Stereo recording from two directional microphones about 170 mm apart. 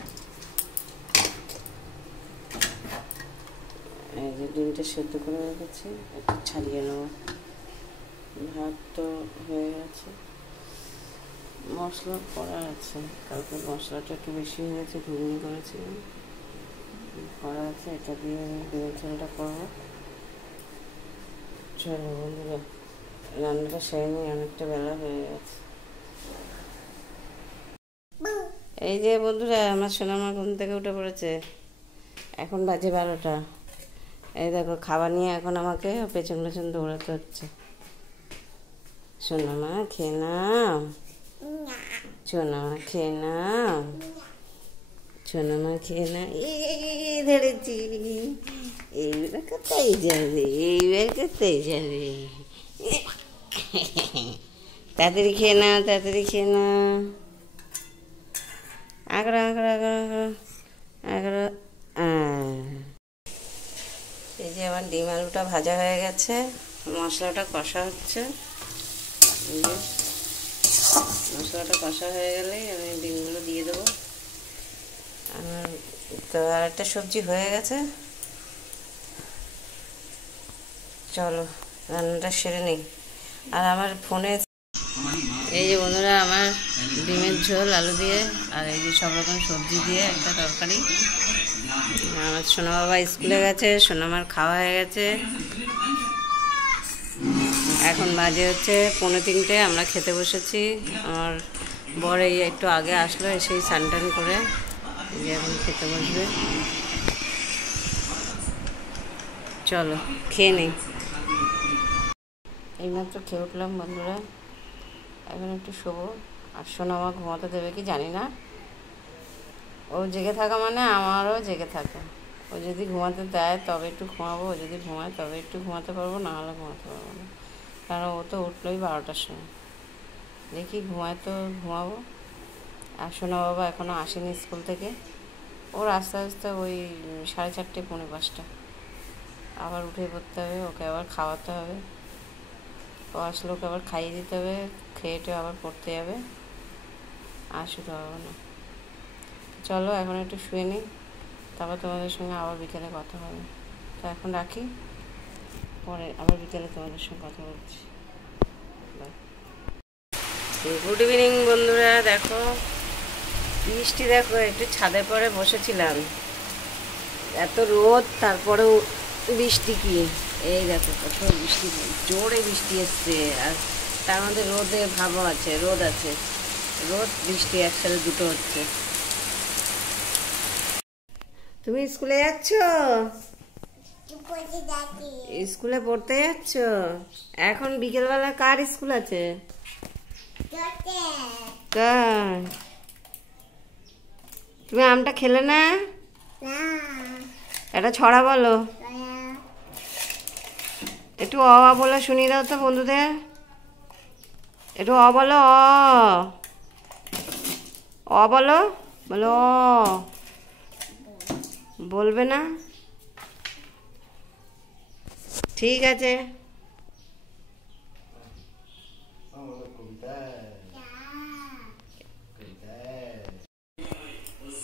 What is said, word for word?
এই যে ডিমটা সেদ্ধ করে রেখেছি, একটু ছাড়িয়ে নেব। ভাত তো হয়ে গেছে, মশলা করা আছে, কালকে মশলাটা একটু বেশি হয়ে গেছে, ঘুগনি করেছিলাম, করা আছে। এটা দিয়ে ডিমের ঝোলটা করবো। চলো বন্ধুরা, রান্নাটা সেরে নিয়ে অনেকটা বেলা হয়ে গেছে। এই যে বন্ধুরা, আমার সোনামা ঘুম থেকে উঠে পড়েছে, এখন বাজে বারোটা। এই দেখো খাবার নিয়ে এখন আমাকে পেছন পেছন দৌড়াতে হচ্ছে। সোনামা খেয়ে নাও, সোনামা খেয়ে নাও, সোনামা খেয়ে না। এই ধরেছি, এইবার কোথায় যাবে, এইবার কোথায় যাবে? তাড়াতাড়ি খেয়ে না, তাড়াতাড়ি খেয়ে না। আগ্রহ আগ্রহ আগ্রহ আগ্রহ। এই যে আমার ডিম আলুটা ভাজা হয়ে গেছে, মশলাটা কষা হচ্ছে। মশলাটা কষা হয়ে গেলেই আমি ডিমগুলো দিয়ে দেবো। আমার তো আর একটা সবজি হয়ে গেছে। চলো রান্নাটা সেরে নিই। আর আমার ফোনে এই যে বন্ধুরা, আমার ডিমের ঝোল আলু দিয়ে আর এই যে সব রকম সবজি দিয়ে একটা তরকারি। আমার সোনা বাবা স্কুলে গেছে, সোনামার খাওয়া হয়ে গেছে। এখন বাজে হচ্ছে পৌনে তিনটে, আমরা খেতে বসেছি। আমার বর এই একটু আগে আসলো, এসেই স্নান টান করে যে এখন খেতে বসবে। চলো খেয়ে নেই। এইমাত্র খেয়ে উঠলাম বন্ধুরা, এখন একটু শোবো। আর সোনামা ঘুমাতে দেবে কি জানি না। ও জেগে থাকা মানে আমারও জেগে থাকা। ও যদি ঘুমাতে দেয় তবে একটু ঘুমাবো, ও যদি ঘুমায় তবে একটু ঘুমাতে পারবো, না হলে ঘুমাতে পারবো না। কারণ ও তো উঠলোই বারোটার সময়। দেখি ঘুমায় তো ঘুমাবো। আর সোনা বাবা এখনও আসেনি স্কুল থেকে। ওর আস্তে আস্তে ওই সাড়ে চারটে পৌনে পাঁচটা আবার উঠে পড়তে হবে, ওকে আবার খাওয়াতে হবে। ও আসলে ওকে আবার খাইয়ে দিতে হবে, খেয়েটে আবার পড়তে যাবে, আর শুতে হবে না। চলো এখন একটু শুয়ে নিই, তারপর তোমাদের সঙ্গে আবার বিকেলে কথা হবে। তো এখন রাখি, পরে আবার বিকেলে তোমাদের সঙ্গে কথা বলছি। গুড ইভিনিং বন্ধুরা। দেখো বৃষ্টি, দেখো একটু ছাদে পরে বসেছিলাম, এত রোদ, তারপরেও বৃষ্টি কি এই দেখো কত বৃষ্টি, জোরে বৃষ্টি এসছে। আর তার মধ্যে রোদে ভাবও আছে, রোদ আছে, রোদ বৃষ্টি একসাথে দুটো হচ্ছে। তুমি স্কুলে যাচ্ছ? স্কুলে পড়তে যাচ্ছ? এখন বিকেলবেলা কার স্কুল আছে? কার? তুমি আমটা খেলে না? একটা ছড়া বলো, একটু অ বলে শুনিয়ে দাও তো বন্ধুদের। একটু অ বলো, অ বলো, বলো বলবে না? ঠিক আছে।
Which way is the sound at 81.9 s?
Centre (ahead or behind).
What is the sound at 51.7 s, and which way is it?
A woman's voice, 10° right (ahead or behind).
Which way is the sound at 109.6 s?
5° right (ahead or behind).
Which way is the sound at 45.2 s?
25° left (ahead or behind).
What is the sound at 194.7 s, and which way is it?
A child's voice, centre (ahead or behind).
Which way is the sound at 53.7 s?
35° right (ahead or behind).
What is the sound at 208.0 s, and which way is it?
Speech, centre (ahead or behind).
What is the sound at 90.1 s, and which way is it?
Speech, 80° right.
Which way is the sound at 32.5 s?
20° right (ahead or behind).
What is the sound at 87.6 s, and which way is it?
Speech, 5° right (ahead or behind).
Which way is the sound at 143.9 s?
5° right (ahead or behind).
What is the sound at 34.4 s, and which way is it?
Speech, 10° left (ahead or behind).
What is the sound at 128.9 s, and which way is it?
A woman's voice, 5° right (ahead or behind).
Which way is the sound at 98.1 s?
Centre (ahead or behind).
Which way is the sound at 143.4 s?
10° left (ahead or behind).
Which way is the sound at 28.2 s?
5° left (ahead or behind).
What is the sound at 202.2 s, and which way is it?
Speech, centre (ahead or behind).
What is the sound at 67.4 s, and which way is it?
Speech, centre (ahead or behind).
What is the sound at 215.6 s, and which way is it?
Speech, centre (ahead or behind).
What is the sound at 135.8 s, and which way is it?
Speech, 5° right (ahead or behind).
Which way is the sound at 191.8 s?
5° left (ahead or behind).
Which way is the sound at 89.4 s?
70° right (ahead or behind).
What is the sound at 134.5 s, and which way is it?
Speech, 15° left (ahead or behind).